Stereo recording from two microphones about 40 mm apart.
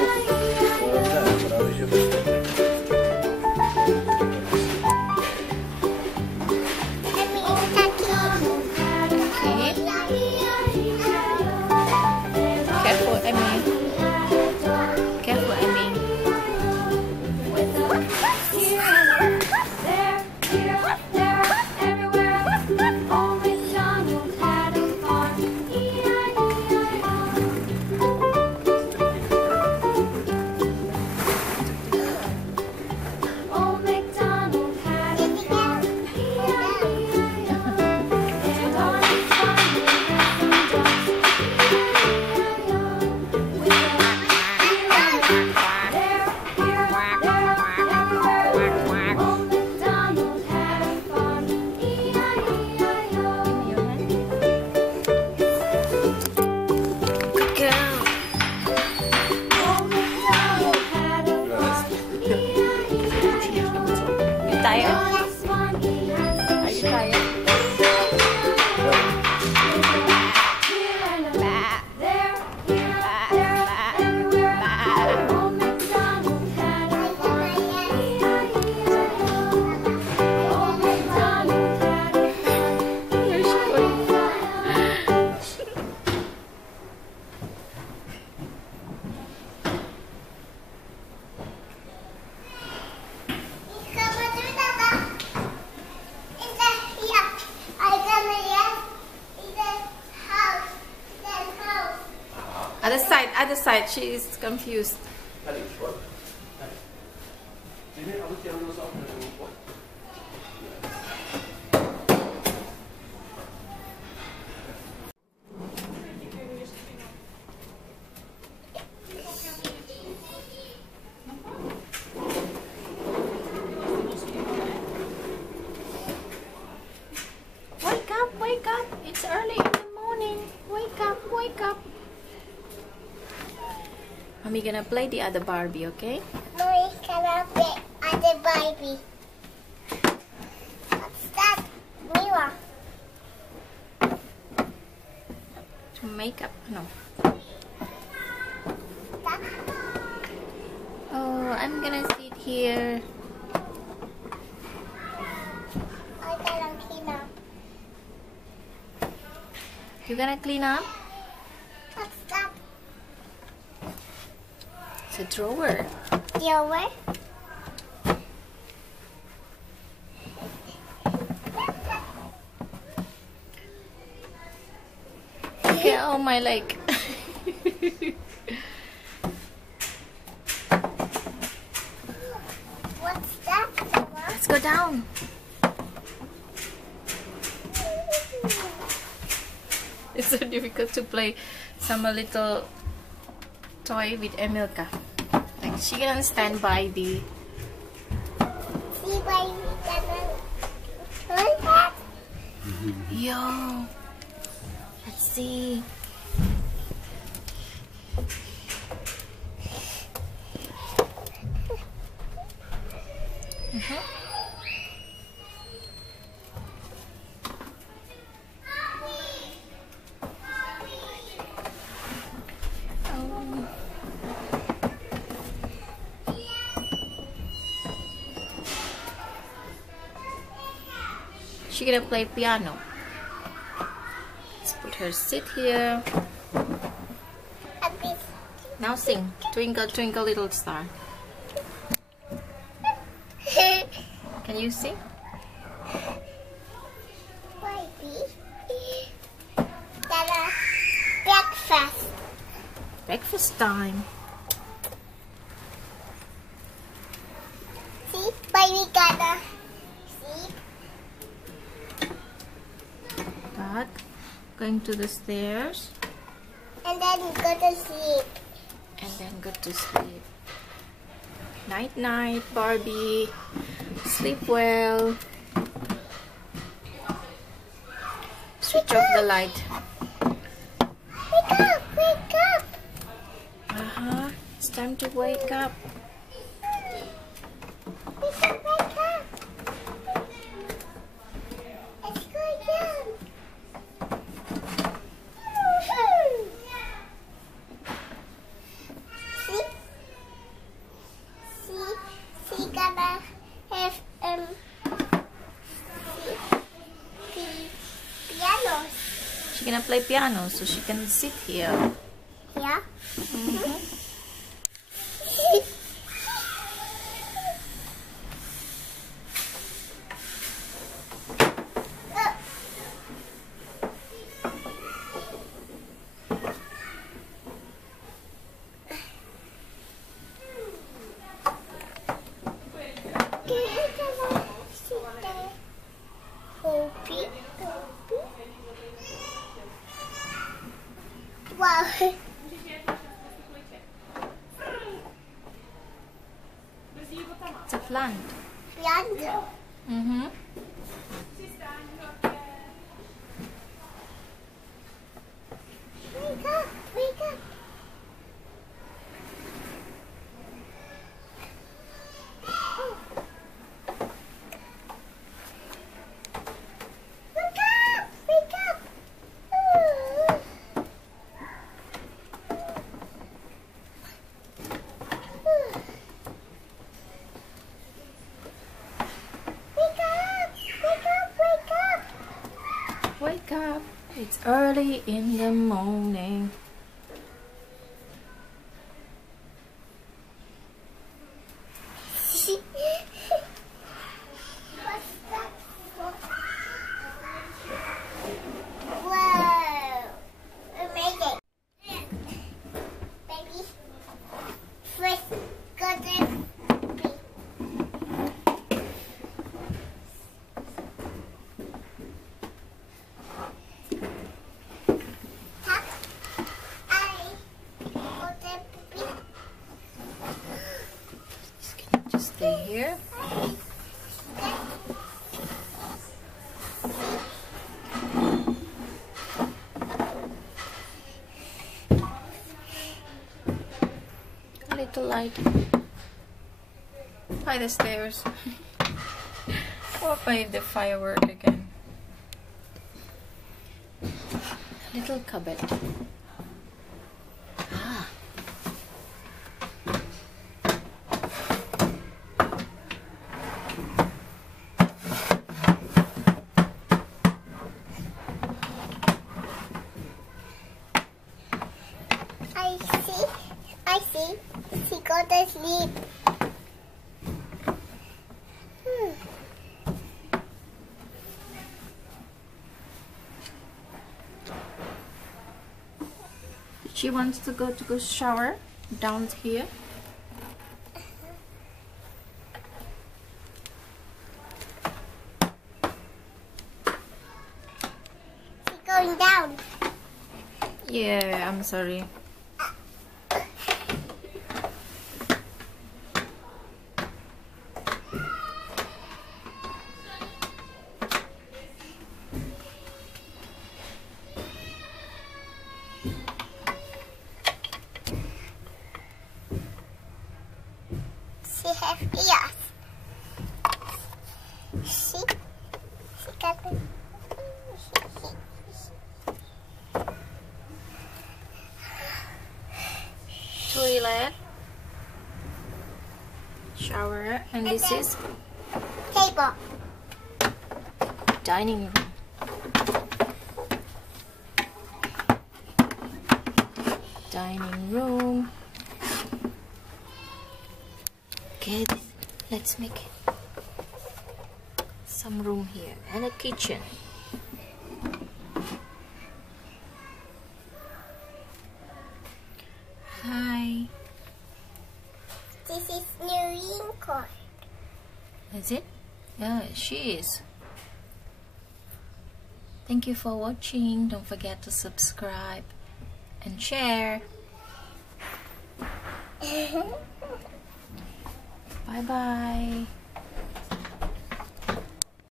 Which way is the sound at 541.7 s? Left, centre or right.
Centre.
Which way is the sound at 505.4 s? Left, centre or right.
Centre.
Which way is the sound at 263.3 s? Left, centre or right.
Centre.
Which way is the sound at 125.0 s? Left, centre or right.
Centre.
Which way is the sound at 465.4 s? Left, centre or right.
Right.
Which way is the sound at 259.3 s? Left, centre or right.
Centre.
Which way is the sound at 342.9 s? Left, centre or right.
Centre.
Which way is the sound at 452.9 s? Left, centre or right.
Centre.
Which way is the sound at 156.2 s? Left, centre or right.
Left.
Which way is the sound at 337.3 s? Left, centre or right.
Centre.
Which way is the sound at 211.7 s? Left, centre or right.
Right.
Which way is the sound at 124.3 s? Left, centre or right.
Centre.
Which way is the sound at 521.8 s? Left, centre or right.
Right.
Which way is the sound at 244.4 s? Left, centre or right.
Centre.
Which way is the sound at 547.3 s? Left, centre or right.
Left.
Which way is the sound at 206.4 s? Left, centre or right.
Centre.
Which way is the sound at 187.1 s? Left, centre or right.
Centre.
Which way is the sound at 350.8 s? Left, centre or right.
Centre.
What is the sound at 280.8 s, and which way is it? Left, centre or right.
Chop, centre.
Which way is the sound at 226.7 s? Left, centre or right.
Centre.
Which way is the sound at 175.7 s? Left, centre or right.
Centre.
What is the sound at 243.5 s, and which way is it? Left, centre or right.
Babbling, centre.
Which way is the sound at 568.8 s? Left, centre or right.
Centre.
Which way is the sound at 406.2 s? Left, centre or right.
Centre.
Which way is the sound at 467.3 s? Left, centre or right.
Centre.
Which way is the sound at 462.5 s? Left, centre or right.
Right.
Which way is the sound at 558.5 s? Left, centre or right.
Centre.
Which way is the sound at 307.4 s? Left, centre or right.
Centre.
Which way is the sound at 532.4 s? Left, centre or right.
Left.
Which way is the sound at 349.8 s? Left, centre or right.
Centre.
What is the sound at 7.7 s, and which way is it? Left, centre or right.
Music, centre.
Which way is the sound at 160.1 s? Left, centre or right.
Centre.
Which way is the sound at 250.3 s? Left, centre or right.
Centre.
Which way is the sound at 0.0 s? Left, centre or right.
Centre.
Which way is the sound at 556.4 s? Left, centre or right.
Centre.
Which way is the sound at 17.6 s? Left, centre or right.
Centre.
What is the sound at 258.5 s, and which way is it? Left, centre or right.
Child singing, right.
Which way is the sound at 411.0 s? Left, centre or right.
Left.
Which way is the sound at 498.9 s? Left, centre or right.
Centre.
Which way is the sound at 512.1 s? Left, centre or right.
Right.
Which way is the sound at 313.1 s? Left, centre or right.
Centre.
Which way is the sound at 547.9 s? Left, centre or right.
Centre.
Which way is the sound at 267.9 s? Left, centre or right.
Centre.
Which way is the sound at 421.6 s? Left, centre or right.
Centre.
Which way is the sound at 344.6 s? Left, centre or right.
Centre.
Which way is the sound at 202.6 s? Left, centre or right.
Centre.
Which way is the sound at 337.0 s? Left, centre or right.
Left.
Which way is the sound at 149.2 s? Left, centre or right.
Left.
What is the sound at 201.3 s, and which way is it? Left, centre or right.
A child's voice, left.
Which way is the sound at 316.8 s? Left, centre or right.
Centre.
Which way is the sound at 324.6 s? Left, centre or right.
Centre.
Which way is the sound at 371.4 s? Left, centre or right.
Centre.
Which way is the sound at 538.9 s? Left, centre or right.
Centre.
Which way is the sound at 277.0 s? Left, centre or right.
Centre.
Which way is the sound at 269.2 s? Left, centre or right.
Centre.